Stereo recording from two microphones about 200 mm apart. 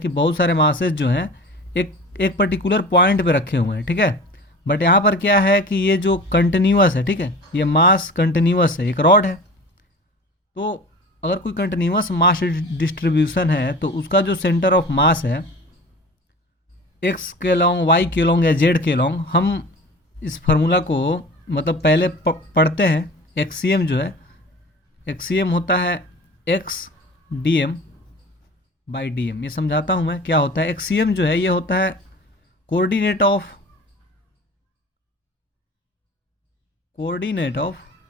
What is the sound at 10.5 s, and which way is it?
Speech, 65° left (ahead or behind).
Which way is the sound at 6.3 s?
65° left (ahead or behind).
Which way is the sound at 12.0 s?
50° left (ahead or behind).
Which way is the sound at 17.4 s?
60° left (ahead or behind).